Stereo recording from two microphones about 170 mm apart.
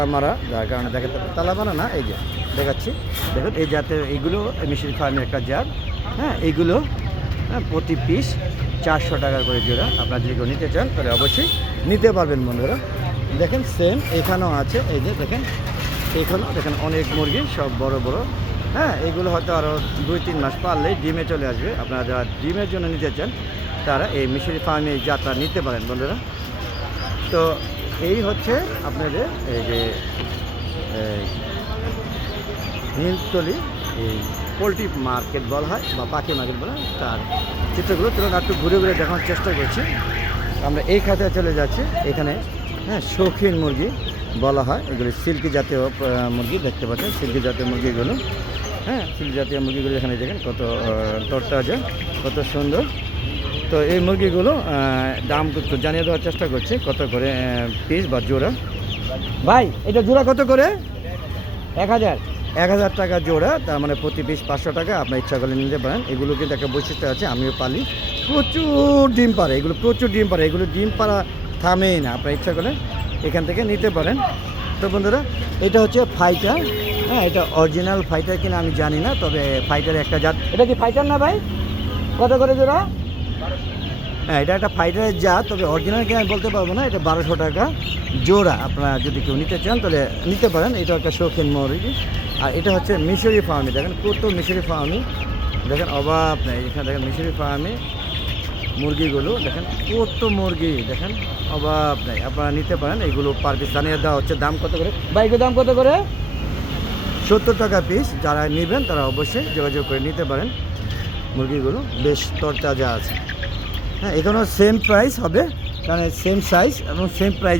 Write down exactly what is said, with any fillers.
মারা, যার কারণে দেখাতে তালা মারা না, এই যে দেখাচ্ছি দেখুন এই জাতের এইগুলো মিশরি ফার্মের একটা জাত। হ্যাঁ এইগুলো হ্যাঁ প্রতি পিস চারশো টাকা করে জোড়া। আপনারা যদি কেউ নিতে চান তাহলে অবশ্যই নিতে পারবেন বন্ধুরা। দেখেন সেম এখানেও আছে, এই যে দেখেন এখানেও দেখেন অনেক মুরগি, সব বড় বড়। হ্যাঁ এগুলো হয়তো আরও দুই তিন মাস পারলেই ডিমে চলে আসবে। আপনারা যারা ডিমের জন্য নিতে চান তারা এই মিশরি ফার্মে এই জাতটা নিতে পারেন বন্ধুরা। তো এই হচ্ছে আপনাদের এই যে নীলতলি এই পোলট্রি মার্কেট বলা হয় বা পাখি মার্কেট বলা হয়, তার চিত্রগুলো তুলনা একটু ঘুরে ঘুরে দেখানোর চেষ্টা করছি। আমরা এই খাতায় চলে যাচ্ছি। এখানে হ্যাঁ শৌখিন মুরগি বলা হয়, এগুলি সিল্কি জাতীয় মুরগি দেখতে পাচ্ছেন, সিল্কি জাতীয় মুরগিগুলো। হ্যাঁ সিল্কি জাতীয় মুরগিগুলো এখানে দেখেন কত তরতাজা, কত সুন্দর। তো এই মুরগিগুলো দাম একটু জানিয়ে দেওয়ার চেষ্টা করছি কত করে পিস বা জোড়া। ভাই এটা জোড়া কত করে? এক হাজার এক হাজার টাকা জোড়া, তার মানে প্রতি পিস পাঁচশো টাকা। আপনার ইচ্ছা করলে নিতে পারেন। এগুলো কিন্তু একটা বৈশিষ্ট্য আছে, আমিও পালি, প্রচুর ডিম পারে এগুলো, প্রচুর ডিম পারে এগুলো, ডিম পাড়া থামেই না। আপনার ইচ্ছা করলে এখান থেকে নিতে পারেন। তো বন্ধুরা এটা হচ্ছে ফাইটার। হ্যাঁ এটা অরিজিনাল ফাইটার কিনা আমি জানি না, তবে ফাইটার একটা জাত। এটা কি ফাইটার না ভাই? কত করে জোড়া? হ্যাঁ এটা একটা ফাইটারের জাত, তবে অরিজিনাল কিনা আমি বলতে পারবো না। এটা বারোশো টাকা জোড়া। আপনারা যদি কেউ নিতে চান তাহলে নিতে পারেন। এটা একটা শৌখিন মুরগি। আর এটা হচ্ছে মিশরি ফার্মি। দেখেন কত মিশরি ফার্মি, দেখেন অভাব নেই। এখানে দেখেন মিশরি ফার্মি মুরগিগুলো দেখেন কত মুরগি, দেখেন অভাব নেই। আপনারা নিতে পারেন। এইগুলো পার পিস জানিয়ে দেওয়া হচ্ছে দাম কত করে। বাইকের দাম কত করে? সত্তর টাকা পিস। যারা নেবেন তারা অবশ্যই যোগাযোগ করে নিতে পারেন। মুরগিগুলো বেশ তরতাজা আছে। হ্যাঁ এখানেও সেম প্রাইস হবে, কারণ সেম সাইজ এবং সেম প্রাইস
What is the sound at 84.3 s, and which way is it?
Speech, 10° left (ahead or behind).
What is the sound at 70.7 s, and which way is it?
Speech, 20° left (ahead or behind).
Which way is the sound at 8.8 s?
5° left (ahead or behind).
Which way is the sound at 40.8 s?
5° left (ahead or behind).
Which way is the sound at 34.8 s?
15° left (ahead or behind).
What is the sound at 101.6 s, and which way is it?
Speech, 10° left (ahead or behind).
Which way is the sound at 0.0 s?
20° left (ahead or behind).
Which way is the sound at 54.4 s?
15° left (ahead or behind).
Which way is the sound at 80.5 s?
15° right (ahead or behind).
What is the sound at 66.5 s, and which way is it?
Speech, 15° left (ahead or behind).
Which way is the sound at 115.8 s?
30° left (ahead or behind).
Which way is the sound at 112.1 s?
25° left (ahead or behind).